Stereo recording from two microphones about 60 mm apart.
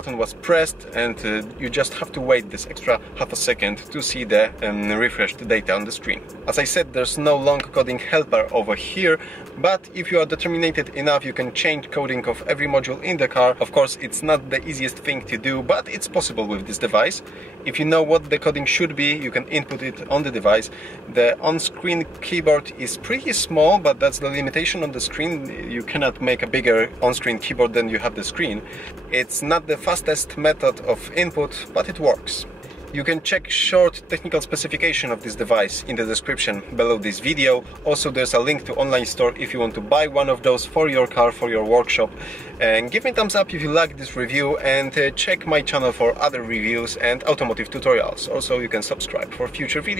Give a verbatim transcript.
button was pressed, and uh, you just have to wait this extra half a second to see the um, refreshed data on the screen. As I said, there's no long coding helper over here, but if you are determined enough, you can change coding of every module in the car. Of course, it's not the easiest thing to do, but it's possible with this device. If you know what the coding should be, you can input it on the device. The on-screen keyboard is pretty small, but that's the limitation on the screen. You cannot make a bigger on-screen keyboard than you have the screen. It's not the fastest method of input, but it works. You can check short technical specification of this device in the description below this video. Also, there's a link to online store if you want to buy one of those for your car, for your workshop. And give me a thumbs up if you like this review, and uh, check my channel for other reviews and automotive tutorials. Also, you can subscribe for future videos.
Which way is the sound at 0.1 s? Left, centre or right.
Centre.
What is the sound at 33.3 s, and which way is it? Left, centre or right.
Speech, centre.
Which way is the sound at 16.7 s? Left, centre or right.
Left.